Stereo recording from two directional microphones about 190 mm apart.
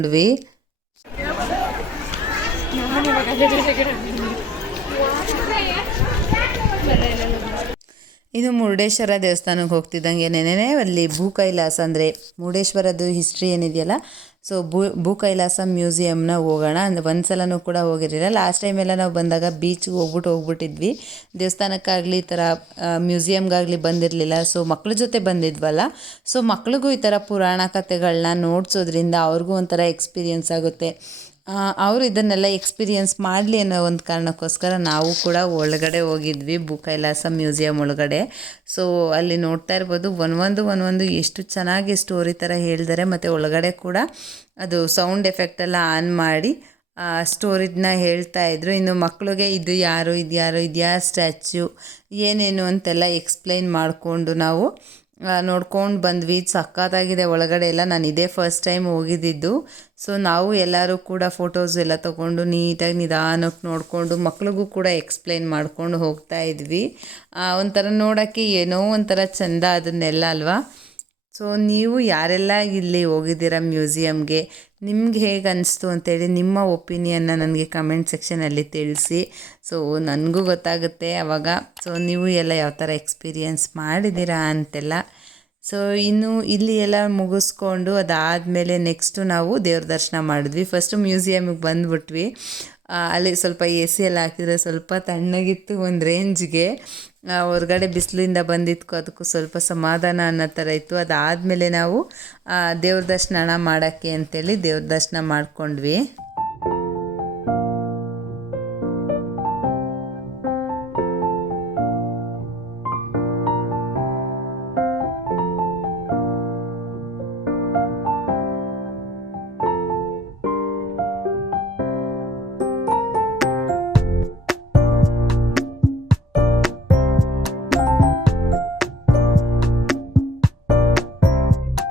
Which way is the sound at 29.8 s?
30° left (ahead or behind).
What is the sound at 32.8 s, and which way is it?
Speech, 10° right (ahead or behind).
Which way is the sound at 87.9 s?
15° right (ahead or behind).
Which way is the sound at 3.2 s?
15° left (ahead or behind).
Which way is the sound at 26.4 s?
Centre (ahead or behind).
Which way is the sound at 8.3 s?
15° right (ahead or behind).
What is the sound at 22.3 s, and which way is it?
Speech, centre (ahead or behind).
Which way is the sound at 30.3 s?
5° left (ahead or behind).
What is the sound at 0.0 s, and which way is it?
Speech, 20° right (ahead or behind).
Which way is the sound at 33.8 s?
Centre (ahead or behind).